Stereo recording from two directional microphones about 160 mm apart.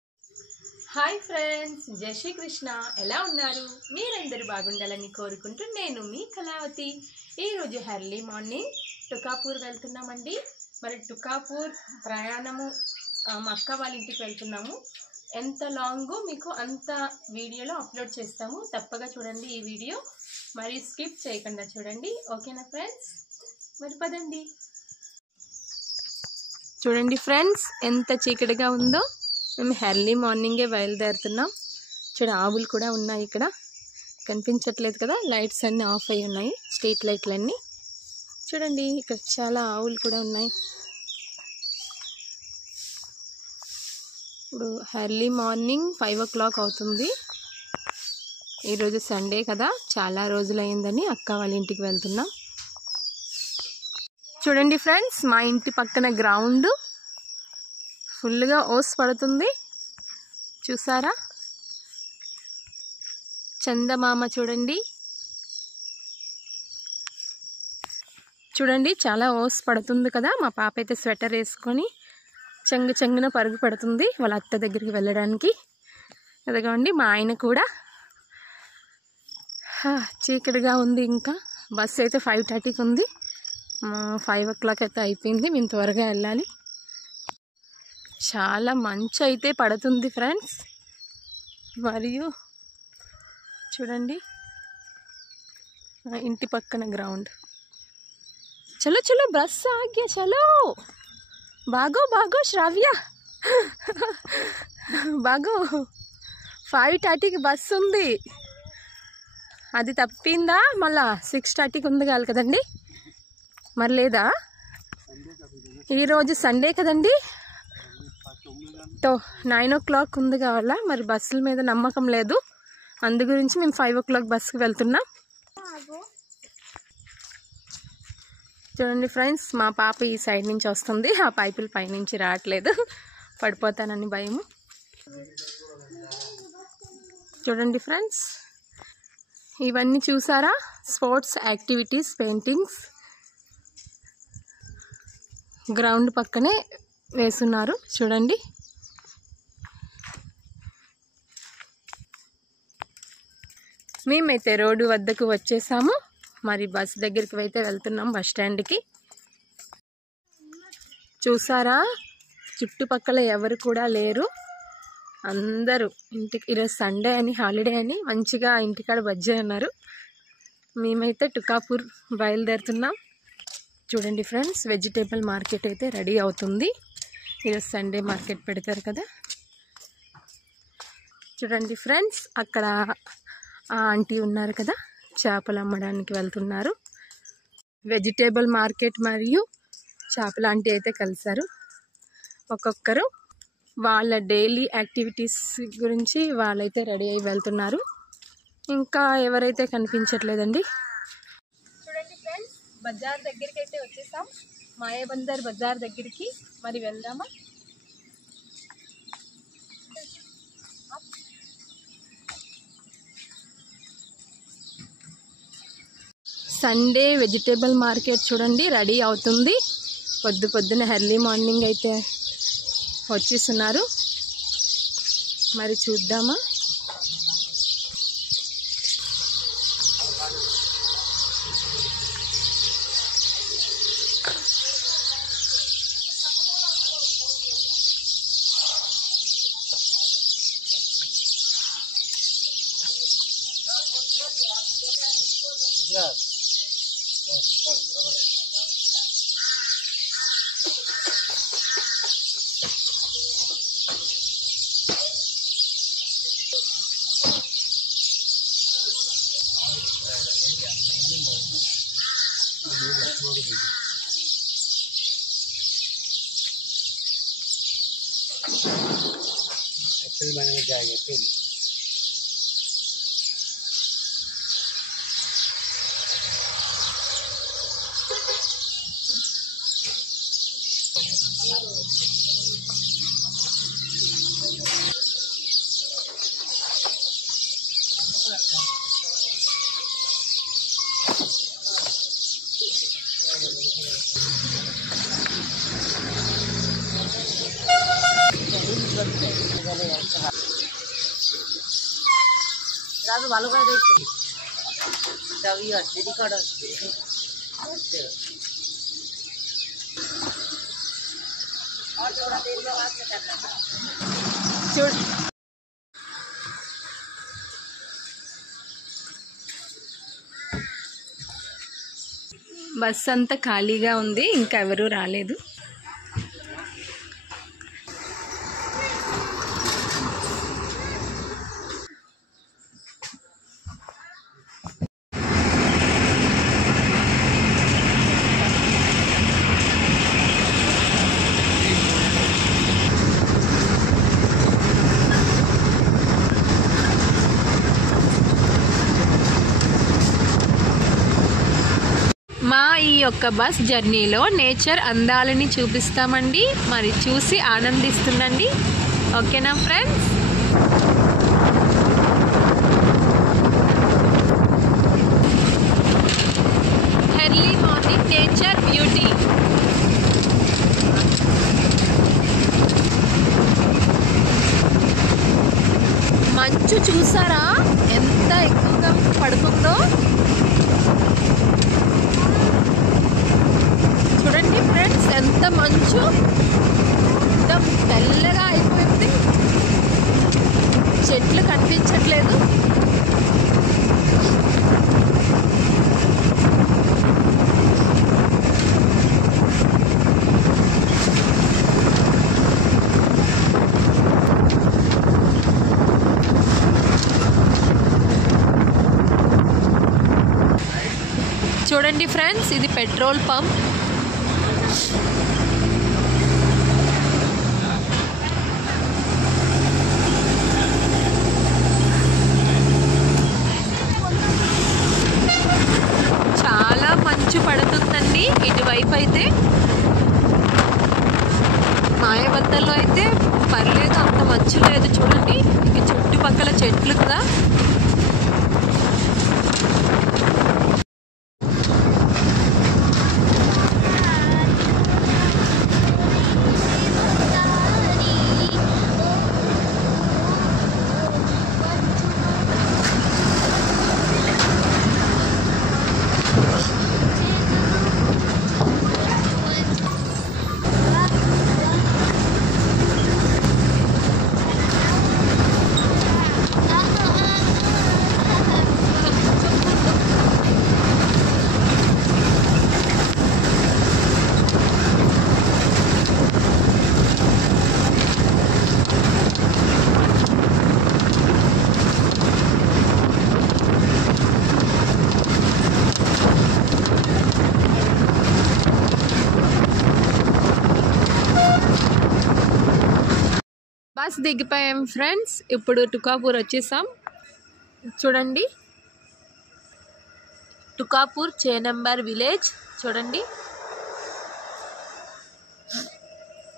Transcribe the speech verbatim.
Hi friends, జై శ్రీ కృష్ణ. ఎలా ఉన్నారు? మీరందరూ బాగుండాలని కోరుకుంటూ నేను మీ కళావతి. ఈరోజు ఎర్లీ మార్నింగ్ టుకాపూర్ వెళ్తున్నామండి. మరి టుకాపూర్ ప్రయాణము మా అక్క వాళ్ళ ఇంటికి వెళ్తున్నాము. ఎంత లాంగో మీకు అంత వీడియోలో అప్లోడ్ చేస్తాము. తప్పగా చూడండి ఈ వీడియో, మరి స్కిప్ చేయకుండా చూడండి. ఓకేనా ఫ్రెండ్స్? మరి పదండి. చూడండి ఫ్రెండ్స్, ఎంత చీకటిగా ఉందో. మేము ఎర్లీ మార్నింగే బయలుదేరుతున్నాం. చూడ ఆవులు కూడా ఉన్నాయి. ఇక్కడ కనిపించట్లేదు కదా, లైట్స్ అన్నీ ఆఫ్ అయి ఉన్నాయి, స్ట్రీట్ లైట్లన్నీ. చూడండి ఇక్కడ చాలా ఆవులు కూడా ఉన్నాయి. ఇప్పుడు ఎర్లీ మార్నింగ్ ఫైవ్ ఓ క్లాక్ అవుతుంది. ఈరోజు సండే కదా, చాలా రోజులైందని అక్క వాళ్ళ ఇంటికి వెళ్తున్నాం. చూడండి ఫ్రెండ్స్, మా ఇంటి పక్కన గ్రౌండ్ ఫుల్గా ఓస్ పడుతుంది. చూసారా? చందమామ చూడండి చూడండి చాలా ఓస్ పడుతుంది కదా. మా పాప అయితే స్వెటర్ వేసుకొని చెంగు చెంగున పరుగు పెడుతుంది వాళ్ళ అత్త దగ్గరికి వెళ్ళడానికి. అదిగోండి మా ఆయన కూడా. చీకటిగా ఉంది. ఇంకా బస్సు అయితే ఫైవ్ థర్టీకి ఉంది. ఫైవ్ ఓ క్లాక్ అయితే అయిపోయింది. మేము త్వరగా వెళ్ళాలి. చాలా మంచు అయితే పడుతుంది ఫ్రెండ్స్. మరియు చూడండి ఇంటి పక్కన గ్రౌండ్. చలో చలో బస్ ఆగ్యా, చలో బాగో బాగో శ్రావ్య బాగో. ఫైవ్ థర్టీకి బస్సు ఉంది, అది తప్పిందా? మళ్ళా సిక్స్ థర్టీకి ఉంది కాదు కదండి, మరి లేదా? ఈరోజు సండే కదండి, తో నైన్ ఓ క్లాక్ ఉంది కావాలా. మరి బస్సుల మీద నమ్మకం లేదు, అందు గురించి మేము ఫైవ్ ఓ క్లాక్ బస్సుకి వెళ్తున్నాం. చూడండి ఫ్రెండ్స్, మా పాప ఈ సైడ్ నుంచి వస్తుంది, ఆ పైపుల పైనుంచి రావట్లేదు, పడిపోతానని భయము. చూడండి ఫ్రెండ్స్, ఇవన్నీ చూసారా? స్పోర్ట్స్ యాక్టివిటీస్, పెయింటింగ్స్ గ్రౌండ్ పక్కనే వేస్తున్నారు. చూడండి మేమైతే రోడ్డు వద్దకు వచ్చేసాము. మరి బస్ దగ్గరికి అయితే వెళ్తున్నాం, బస్ స్టాండ్కి. చూసారా? చుట్టుపక్కల ఎవరు కూడా లేరు, అందరూ ఇంటికి. ఈరోజు సండే అని, హాలిడే అని మంచిగా ఇంటికాడ బజ్జే అన్నారు. మేమైతే టుకాపూర్ బయలుదేరుతున్నాం. చూడండి ఫ్రెండ్స్, వెజిటేబుల్ మార్కెట్ అయితే రెడీ అవుతుంది. ఈరోజు సండే మార్కెట్ పెడతారు కదా. చూడండి ఫ్రెండ్స్, అక్కడ ఆ ఆంటీ ఉన్నారు కదా, చేపలు అమ్మడానికి వెళ్తున్నారు. వెజిటేబుల్ మార్కెట్ మరియు చేపల ఆంటీ అయితే కలిశారు. ఒక్కొక్కరు వాళ్ళ డైలీ యాక్టివిటీస్ గురించి వాళ్ళైతే రెడీ అయి వెళ్తున్నారు. ఇంకా ఎవరైతే కనిపించట్లేదండి. చూడండి ఫ్రెండ్స్, బజార్ దగ్గరికి అయితే వచ్చేసాం, మాయాబందర్ బజార్ దగ్గరికి. మరి వెళ్దామా? సండే వెజిటేబుల్ మార్కెట్ చూడండి రెడీ అవుతుంది. పొద్దు పొద్దున ఎర్లీ మార్నింగ్ అయితే వచ్చేస్తున్నారు. మరి చూద్దామా? एप्रिल महीने में जाएंगे एप्रिल। রাজু ভালো করে দেখো চাবি আছে রেকর্ড আছে और थोड़ा देर में बात में करना चल బస్ అంతా ఖాళీగా ఉంది ఇంకా ఎవరు రాలేదు మా ఈ యొక్క బస్ జర్నీలో నేచర్ అందాలని చూపిస్తామండి మరి చూసి ఆనందిస్తుండండి ఓకేనా friends early morning nature beauty మంచు చూసారా ఎంత ఎక్కువగా పడుతుందో చూడండి ఫ్రెండ్స్ ఎంత మంచు మొత్తం తెల్లగా అయిపోయింది చెట్లు కనిపించట్లేదు చూడండి ఫ్రెండ్స్ ఇది పెట్రోల్ పంప్ చాలా మంచు పడుతుందండి ఇటువైపు అయితే మాయవద్దల్లో అయితే పర్లేదు అంత మంచు లేదు చూడండి ఇక చుట్టుపక్కల చెట్లు కదా బస్ దిగిపోయాం ఫ్రెండ్స్ ఇప్పుడు టుకాపూర్ వచ్చేసాం చూడండి టుకాపూర్ చేనంబర్ విలేజ్ చూడండి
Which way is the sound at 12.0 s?
5° right (ahead or behind).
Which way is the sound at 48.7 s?
15° right (ahead or behind).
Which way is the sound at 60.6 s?
5° right (ahead or behind).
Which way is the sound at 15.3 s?
Centre (ahead or behind).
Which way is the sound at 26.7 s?
10° right (ahead or behind).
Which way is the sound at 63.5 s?
5° right (ahead or behind).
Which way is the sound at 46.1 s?
20° right (ahead or behind).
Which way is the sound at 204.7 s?
5° right (ahead or behind).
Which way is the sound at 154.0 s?
15° right (ahead or behind).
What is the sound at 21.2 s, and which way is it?
Speech, centre (ahead or behind).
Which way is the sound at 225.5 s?
20° right (ahead or behind).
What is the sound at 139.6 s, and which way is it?
Speech, 15° right (ahead or behind).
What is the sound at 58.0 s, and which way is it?
Speech, 15° right (ahead or behind).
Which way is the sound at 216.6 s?
25° right (ahead or behind).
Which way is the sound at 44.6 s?
25° right (ahead or behind).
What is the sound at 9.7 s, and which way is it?
Speech, centre (ahead or behind).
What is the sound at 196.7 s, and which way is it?
Speech, 25° right (ahead or behind).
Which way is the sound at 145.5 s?
30° right (ahead or behind).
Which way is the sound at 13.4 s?
5° left (ahead or behind).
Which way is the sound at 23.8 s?
Centre (ahead or behind).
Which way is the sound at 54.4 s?
10° right (ahead or behind).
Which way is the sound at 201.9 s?
5° right (ahead or behind).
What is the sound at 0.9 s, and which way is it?
Speech, 5° left (ahead or behind).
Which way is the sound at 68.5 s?
10° right (ahead or behind).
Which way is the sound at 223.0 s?
20° right (ahead or behind).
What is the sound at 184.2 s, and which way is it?
Speech, 15° right (ahead or behind).